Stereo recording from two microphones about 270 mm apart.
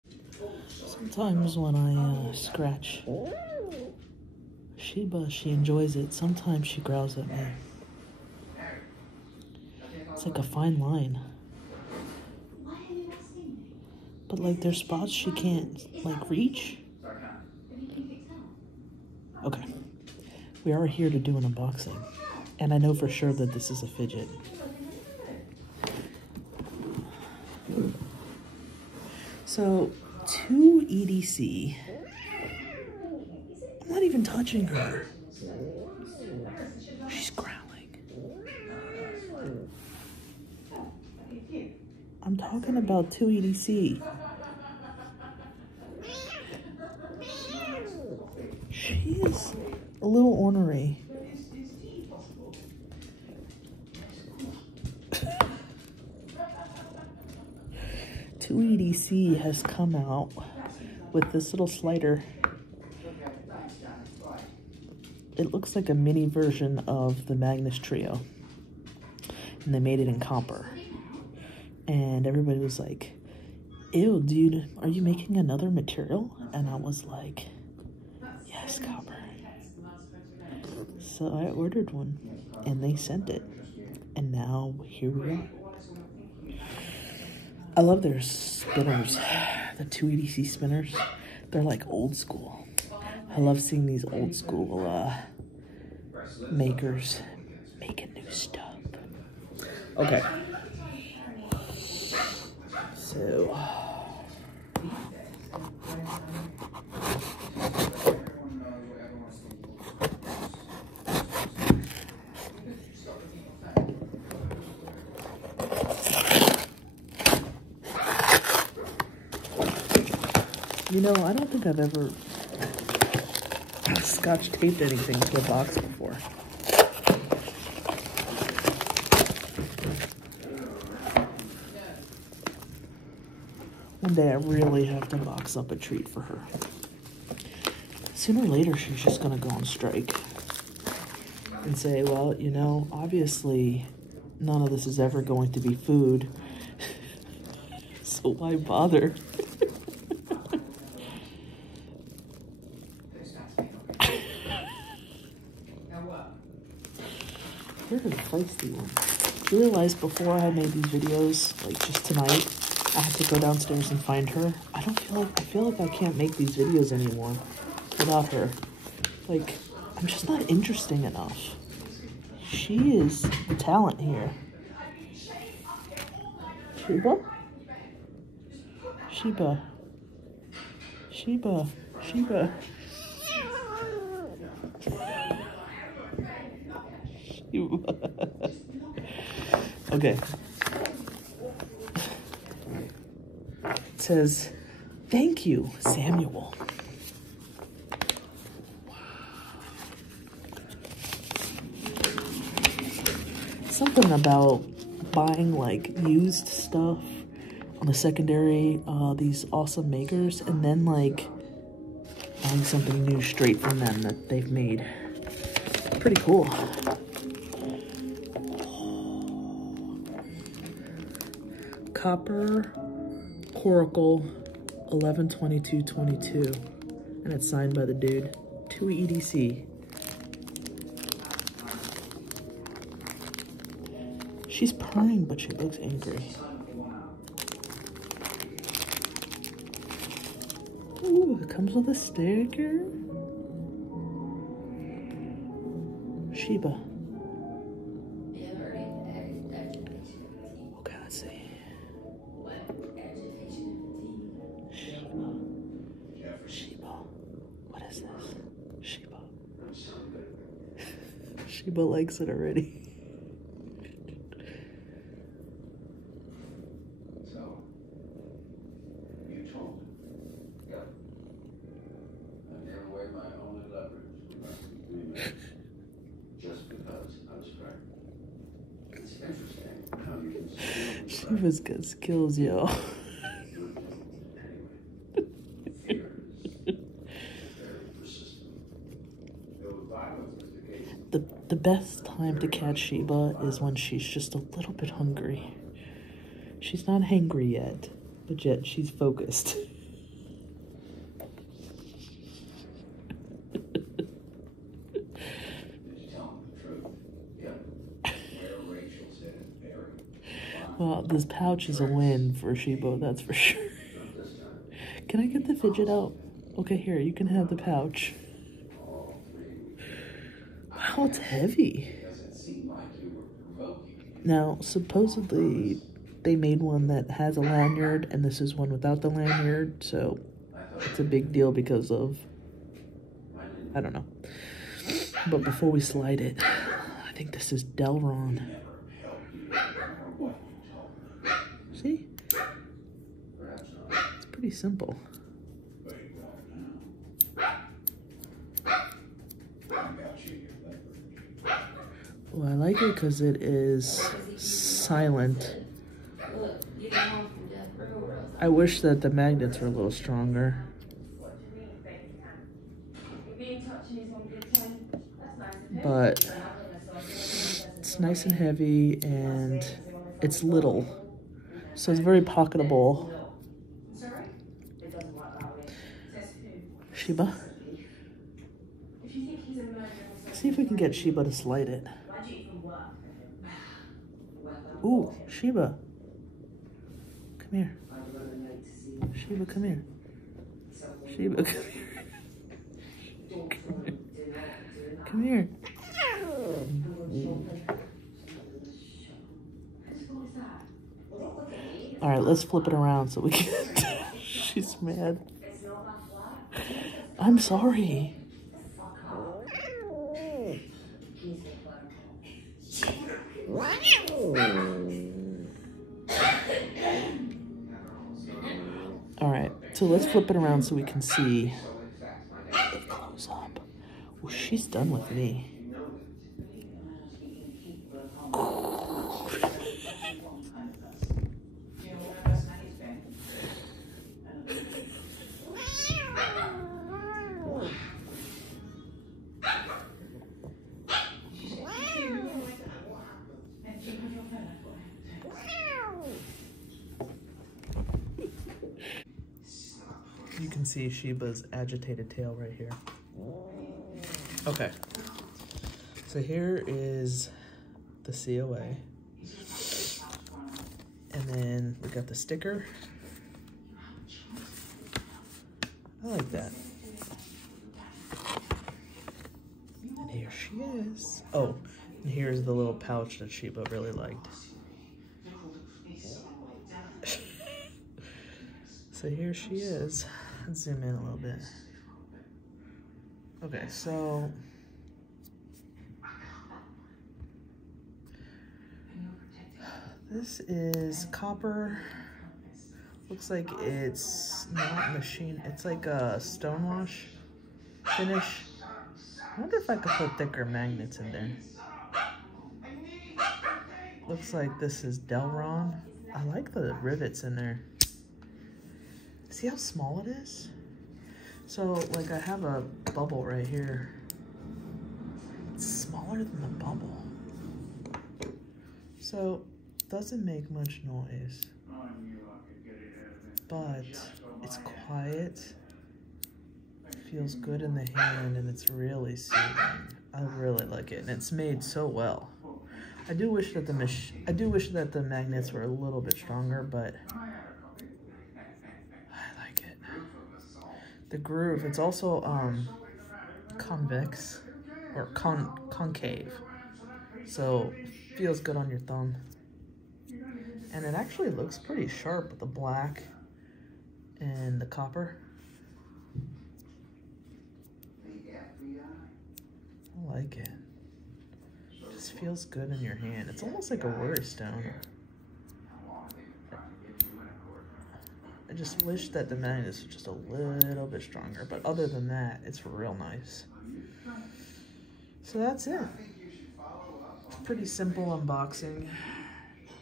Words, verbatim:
Sometimes when I uh, scratch Sheba, she enjoys it. Sometimes she growls at me. It's like a fine line. But like there's spots she can't like reach. Okay. We are here to do an unboxing. And I know for sure that this is a fidget. So, to E D C, I'm not even touching her. She's growling. I'm talking about to E D C. She is a little ornery. to E D C has come out with this little slider. It looks like a mini version of the Magnus Trio. And they made it in copper. And everybody was like, ew, dude, are you making another material? And I was like, yes, copper. So I ordered one, and they sent it. And now, here we are. I love their spinners, the to E D C spinners. They're like old school. I love seeing these old school uh, makers making new stuff. Okay. So, you know, I don't think I've ever scotch taped anything to a box before. One day I really have to box up a treat for her. Sooner or later, she's just gonna go on strike and say, well, you know, obviously none of this is ever going to be food, so why bother? You're the feisty one. Do you realize before I made these videos, like just tonight, I had to go downstairs and find her? I don't feel like, I feel like I can't make these videos anymore without her. Like, I'm just not interesting enough. She is the talent here. Sheba? Sheba. Sheba. Sheba. Sheba. Okay. It says, thank you, Samuel. Something about buying like used stuff on the secondary, uh, these awesome makers, and then like buying something new straight from them that they've made. Pretty cool. Copper Coracle eleven twenty-two twenty-two, and it's signed by the dude. two E D C. She's purring, but she looks angry. Ooh, it comes with a sticker. Sheba. Okay, let's see. Sheba. Sheba. What is this? Sheba. Sheba likes it already. Sheba's got skills, yo. the the best time to catch Sheba is when she's just a little bit hungry. She's not hangry yet, but yet she's focused. Well, this pouch is a win for Shibo, that's for sure. Can I get the fidget out? Okay, here, you can have the pouch. Wow, it's heavy. Now, supposedly, they made one that has a lanyard, and this is one without the lanyard, so it's a big deal because of, I don't know. But before we slide it, I think this is Delron. See? It's pretty simple. Well, I like it because it is silent. I wish that the magnets were a little stronger. But it's nice and heavy and it's little. So it's very pocketable. Shiba. See if we can get Shiba to slide it. Ooh, Shiba. Come here. Shiba, come here. Shiba, come here. Come here. All right, let's flip it around so we can. She's mad. I'm sorry. All right, so let's flip it around so we can see. Close up. Well, she's done with me. You can see Shiba's agitated tail right here. Okay, so here is the C O A, and then we got the sticker. I like that. And here she is. Oh, and here's the little pouch that Shiba really liked. So here she is. Let's zoom in a little bit. Okay, so this is copper. Looks like it's not machine. It's like a stonewash finish. I wonder if I could put thicker magnets in there. Looks like this is Delron. I like the rivets in there. See how small it is? So, like, I have a bubble right here. It's smaller than the bubble. So, doesn't make much noise. But it's quiet. Feels good in the hand, and it's really soothing. I really like it, and it's made so well. I do wish that the mach I do wish that the magnets were a little bit stronger, but the groove, it's also um, convex, or con concave, so feels good on your thumb. And it actually looks pretty sharp with the black and the copper. I like it. It just feels good in your hand. It's almost like a worry stone. I just wish that the magnets were just a little bit stronger, but other than that, it's real nice. So that's it. It's a pretty simple unboxing.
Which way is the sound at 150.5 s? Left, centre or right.
Centre.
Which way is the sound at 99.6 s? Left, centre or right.
Centre.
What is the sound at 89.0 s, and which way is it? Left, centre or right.
Speech, centre.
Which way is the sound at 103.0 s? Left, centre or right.
Centre.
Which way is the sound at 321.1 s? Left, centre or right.
Centre.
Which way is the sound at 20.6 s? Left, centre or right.
Centre.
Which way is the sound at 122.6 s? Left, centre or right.
Centre.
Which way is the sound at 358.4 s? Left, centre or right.
Centre.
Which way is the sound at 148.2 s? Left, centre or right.
Centre.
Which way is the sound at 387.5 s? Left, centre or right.
Centre.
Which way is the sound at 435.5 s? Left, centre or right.
Centre.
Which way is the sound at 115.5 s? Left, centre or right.
Centre.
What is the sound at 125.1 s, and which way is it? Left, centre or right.
Tearing, centre.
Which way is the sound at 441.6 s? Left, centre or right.
Centre.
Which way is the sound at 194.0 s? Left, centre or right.
Centre.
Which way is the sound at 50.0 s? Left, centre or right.
Centre.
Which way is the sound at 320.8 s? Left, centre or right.
Centre.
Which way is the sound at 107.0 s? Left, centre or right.
Centre.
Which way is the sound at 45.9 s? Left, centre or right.
Centre.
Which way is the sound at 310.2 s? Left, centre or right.
Centre.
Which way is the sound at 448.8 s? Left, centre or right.
Centre.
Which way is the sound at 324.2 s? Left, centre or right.
Centre.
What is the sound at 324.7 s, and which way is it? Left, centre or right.
Speech, centre.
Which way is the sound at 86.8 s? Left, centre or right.
Centre.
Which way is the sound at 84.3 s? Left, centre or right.
Centre.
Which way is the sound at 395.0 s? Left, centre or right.
Centre.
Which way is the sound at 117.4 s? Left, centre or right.
Centre.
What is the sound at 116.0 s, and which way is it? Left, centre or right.
Crushing, centre.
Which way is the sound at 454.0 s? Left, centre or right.
Centre.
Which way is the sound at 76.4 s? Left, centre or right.
Left.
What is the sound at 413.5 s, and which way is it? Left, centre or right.
Cat, centre.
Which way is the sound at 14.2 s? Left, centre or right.
Centre.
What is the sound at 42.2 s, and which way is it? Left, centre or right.
A woman's voice, centre.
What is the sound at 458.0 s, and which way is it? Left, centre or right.
Speech, centre.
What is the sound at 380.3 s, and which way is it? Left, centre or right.
A man's voice, centre.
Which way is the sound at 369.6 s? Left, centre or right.
Centre.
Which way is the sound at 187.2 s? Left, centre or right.
Centre.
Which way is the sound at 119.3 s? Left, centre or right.
Centre.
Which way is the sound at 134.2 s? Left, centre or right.
Centre.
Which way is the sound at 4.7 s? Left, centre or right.
Centre.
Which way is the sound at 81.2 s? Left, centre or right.
Centre.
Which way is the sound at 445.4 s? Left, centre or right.
Centre.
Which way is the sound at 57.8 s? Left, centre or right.
Centre.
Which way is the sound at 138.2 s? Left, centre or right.
Centre.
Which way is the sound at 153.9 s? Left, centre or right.
Centre.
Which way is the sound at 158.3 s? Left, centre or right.
Centre.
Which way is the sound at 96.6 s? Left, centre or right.
Centre.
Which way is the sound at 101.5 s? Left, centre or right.
Left.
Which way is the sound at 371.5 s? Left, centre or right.
Centre.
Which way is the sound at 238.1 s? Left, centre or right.
Centre.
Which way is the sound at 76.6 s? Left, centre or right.
Centre.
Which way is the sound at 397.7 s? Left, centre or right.
Centre.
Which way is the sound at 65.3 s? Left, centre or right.
Centre.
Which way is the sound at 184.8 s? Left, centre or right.
Centre.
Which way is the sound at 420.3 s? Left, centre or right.
Centre.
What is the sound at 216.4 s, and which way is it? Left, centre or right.
Speech, centre.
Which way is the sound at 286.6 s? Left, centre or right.
Centre.